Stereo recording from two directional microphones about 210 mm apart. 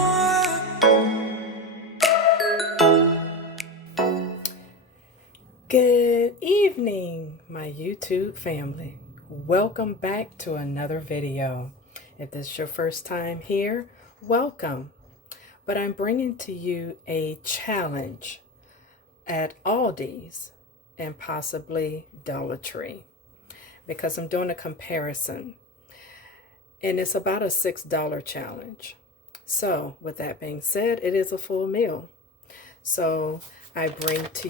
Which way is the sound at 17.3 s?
40° left (ahead or behind).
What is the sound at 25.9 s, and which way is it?
Snort, 45° left (ahead or behind).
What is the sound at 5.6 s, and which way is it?
A woman's voice, 40° left (ahead or behind).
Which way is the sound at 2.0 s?
Centre (ahead or behind).